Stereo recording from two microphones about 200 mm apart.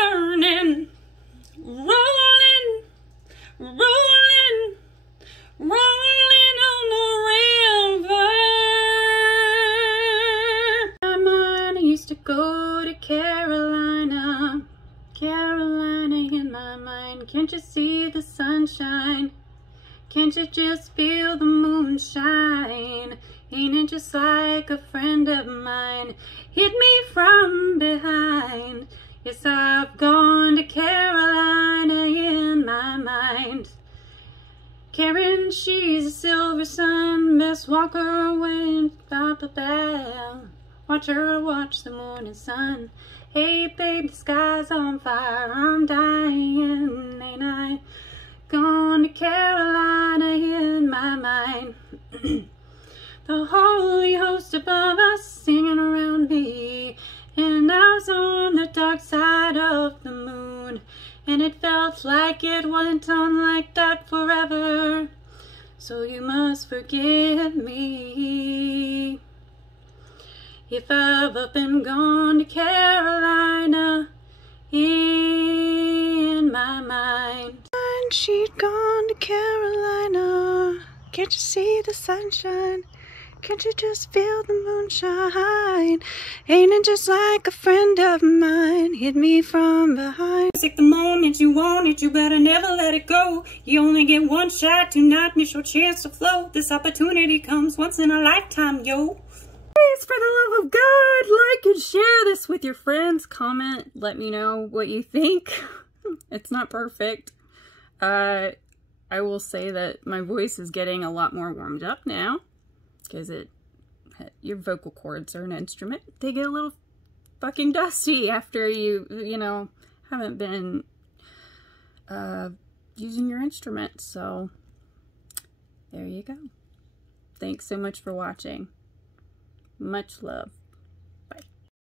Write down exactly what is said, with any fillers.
Turning, rolling, rolling, rolling on the river. My mind used to go to Carolina, Carolina in my mind. Can't you see the sunshine? Can't you just feel the moonshine? Ain't it just like a friend of mine hit me from behind? Yes, I've gone to Carolina in my mind. Karen, she's a silver sun. Miss Walker went up a bell. Watch her watch the morning sun. Hey babe, the sky's on fire, I'm dying. Ain't I gone to Carolina in my mind? The holy host above us singing around me, and I was on the dark side of the moon, and it felt like it went on like that forever. So you must forgive me if I've up and gone to Carolina in my mind. And she'd gone to Carolina. Can't you see the sunshine? Can't you just feel the moonshine? Ain't it just like a friend of mine hit me from behind? Take the moment you want it, you better never let it go. You only get one shot, do not miss your chance to flow. This opportunity comes once in a lifetime, yo. Please, for the love of God, like and share this with your friends. Comment, let me know what you think. It's not perfect. Uh, I will say that my voice is getting a lot more warmed up now. Because it, your vocal cords are an instrument. They get a little fucking dusty after you, you know, haven't been uh, using your instrument. So, there you go. Thanks so much for watching. Much love.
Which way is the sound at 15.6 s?
20° left (ahead or behind).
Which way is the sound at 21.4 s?
15° left (ahead or behind).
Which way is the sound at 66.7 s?
15° left (ahead or behind).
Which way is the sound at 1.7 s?
35° right (ahead or behind).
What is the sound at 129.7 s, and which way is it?
Speech, 15° left (ahead or behind).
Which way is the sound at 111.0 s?
15° left (ahead or behind).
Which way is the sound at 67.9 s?
15° left (ahead or behind).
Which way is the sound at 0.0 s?
Centre (ahead or behind).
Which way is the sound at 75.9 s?
10° left (ahead or behind).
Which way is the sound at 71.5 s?
15° left (ahead or behind).